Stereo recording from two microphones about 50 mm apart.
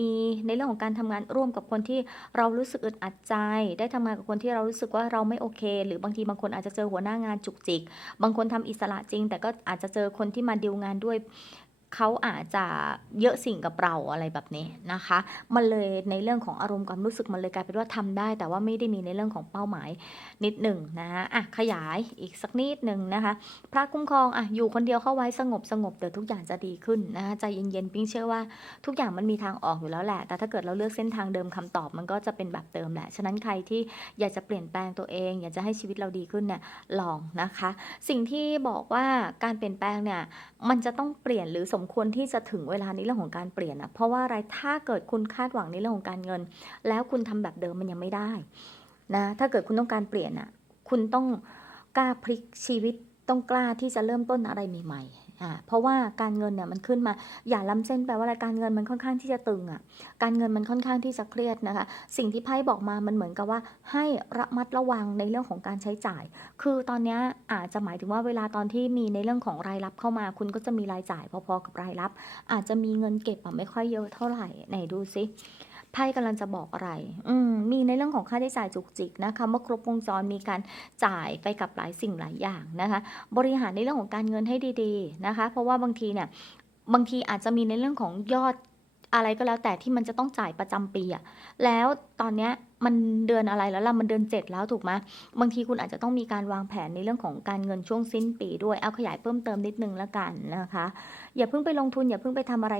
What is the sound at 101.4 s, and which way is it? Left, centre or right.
A woman's voice, right.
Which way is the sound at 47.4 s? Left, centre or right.
Right.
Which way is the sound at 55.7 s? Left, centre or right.
Right.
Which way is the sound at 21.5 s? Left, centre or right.
Centre.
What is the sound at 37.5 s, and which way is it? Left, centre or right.
A woman's voice, right.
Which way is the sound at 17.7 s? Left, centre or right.
Centre.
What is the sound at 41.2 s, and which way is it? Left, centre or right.
A woman's voice, right.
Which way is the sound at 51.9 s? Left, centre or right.
Right.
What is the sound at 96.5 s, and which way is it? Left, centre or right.
A woman's voice, right.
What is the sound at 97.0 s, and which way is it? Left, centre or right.
A woman's voice, right.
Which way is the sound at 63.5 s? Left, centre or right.
Right.